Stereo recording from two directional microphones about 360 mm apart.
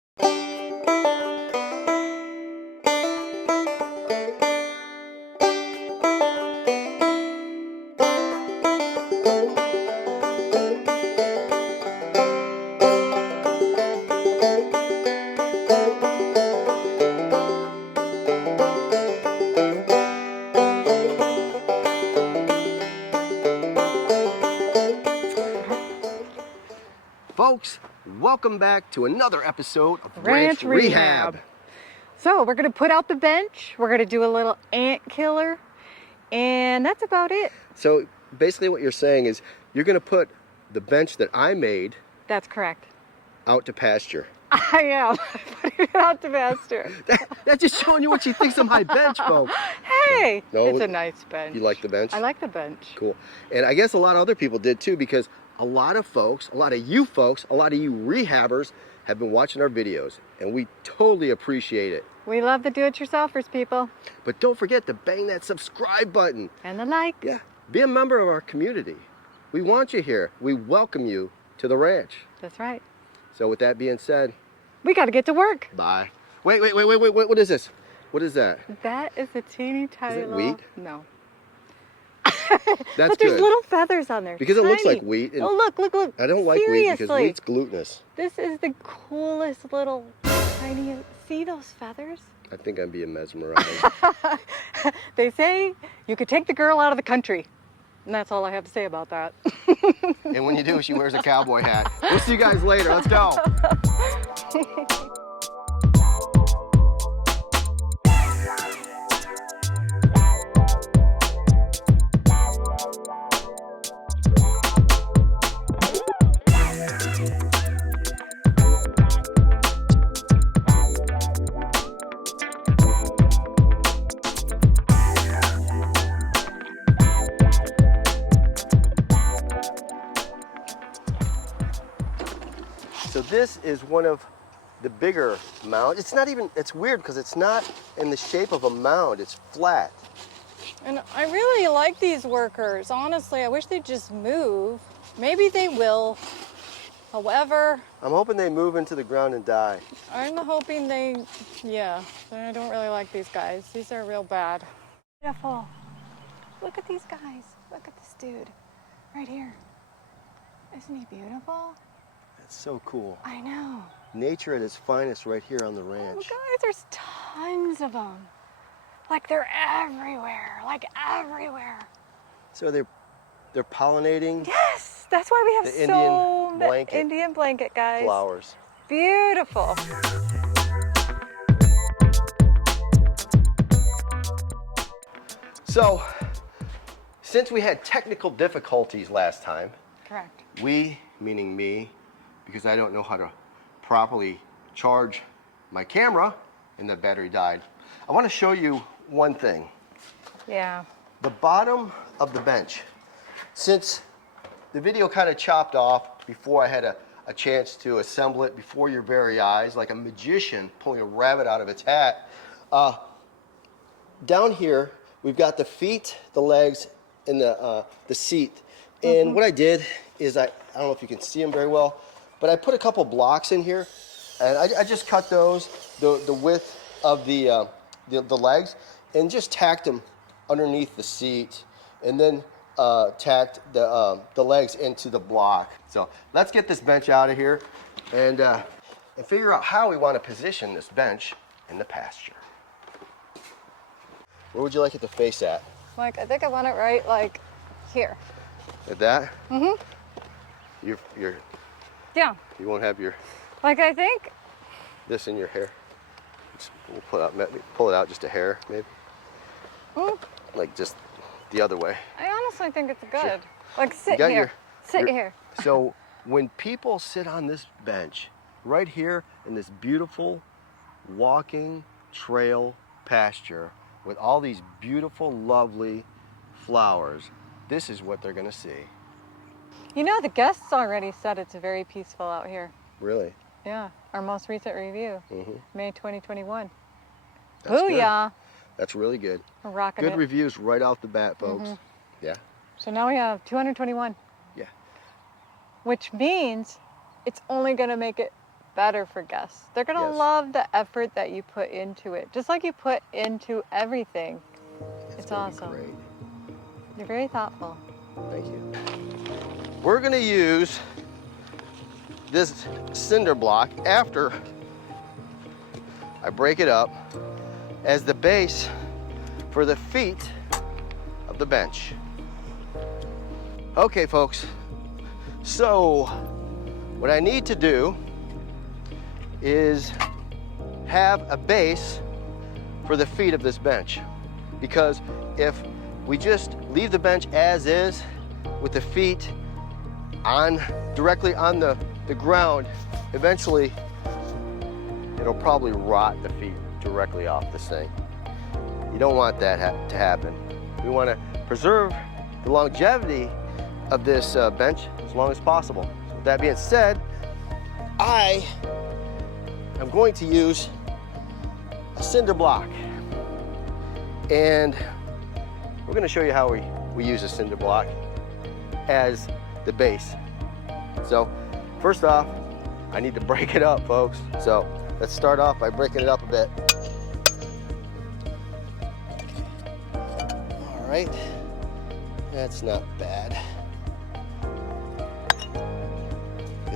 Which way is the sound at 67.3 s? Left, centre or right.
Left.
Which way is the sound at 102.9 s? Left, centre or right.
Left.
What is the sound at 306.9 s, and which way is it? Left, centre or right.
Speech, centre.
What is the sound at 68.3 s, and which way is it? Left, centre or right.
Speech, left.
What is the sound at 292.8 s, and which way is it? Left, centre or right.
Speech, centre.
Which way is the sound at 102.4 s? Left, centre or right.
Left.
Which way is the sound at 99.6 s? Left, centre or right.
Centre.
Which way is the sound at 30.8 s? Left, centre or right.
Left.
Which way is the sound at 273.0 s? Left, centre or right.
Left.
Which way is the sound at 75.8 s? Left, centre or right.
Left.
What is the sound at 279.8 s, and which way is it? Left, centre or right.
Speech, centre.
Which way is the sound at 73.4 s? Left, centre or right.
Left.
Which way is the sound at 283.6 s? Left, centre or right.
Centre.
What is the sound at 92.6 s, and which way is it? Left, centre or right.
Speech, left.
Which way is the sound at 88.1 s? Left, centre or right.
Centre.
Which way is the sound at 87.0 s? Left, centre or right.
Centre.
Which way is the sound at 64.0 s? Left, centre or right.
Left.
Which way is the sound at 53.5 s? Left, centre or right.
Left.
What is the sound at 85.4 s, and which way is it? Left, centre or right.
Speech, centre.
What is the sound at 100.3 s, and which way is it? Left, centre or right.
Speech, left.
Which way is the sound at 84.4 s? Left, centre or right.
Left.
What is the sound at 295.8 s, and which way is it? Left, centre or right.
Speech, centre.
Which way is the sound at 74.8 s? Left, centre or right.
Centre.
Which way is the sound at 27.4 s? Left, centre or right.
Left.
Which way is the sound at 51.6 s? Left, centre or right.
Left.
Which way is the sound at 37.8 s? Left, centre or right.
Left.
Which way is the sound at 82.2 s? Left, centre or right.
Centre.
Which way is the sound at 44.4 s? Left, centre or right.
Centre.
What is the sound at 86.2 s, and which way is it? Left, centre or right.
Speech, left.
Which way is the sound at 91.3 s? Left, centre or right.
Centre.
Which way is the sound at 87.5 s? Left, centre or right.
Left.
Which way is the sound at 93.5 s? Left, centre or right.
Centre.